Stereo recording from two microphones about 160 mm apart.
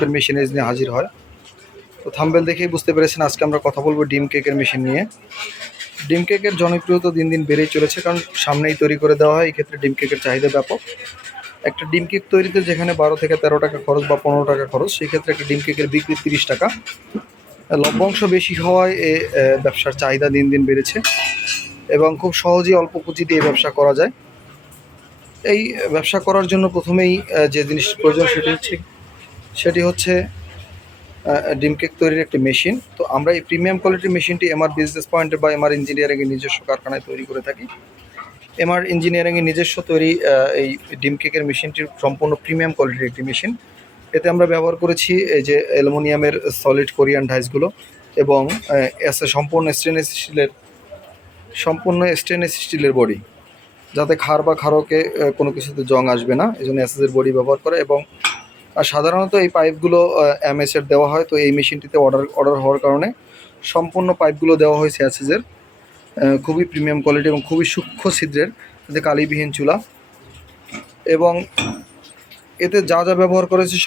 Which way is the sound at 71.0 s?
10° right (ahead or behind).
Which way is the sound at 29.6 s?
5° right (ahead or behind).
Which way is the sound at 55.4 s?
5° right (ahead or behind).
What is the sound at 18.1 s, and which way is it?
Speech, 5° right (ahead or behind).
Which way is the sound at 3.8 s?
10° left (ahead or behind).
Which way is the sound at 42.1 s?
10° left (ahead or behind).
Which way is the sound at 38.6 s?
5° right (ahead or behind).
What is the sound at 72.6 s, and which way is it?
Speech, 5° right (ahead or behind).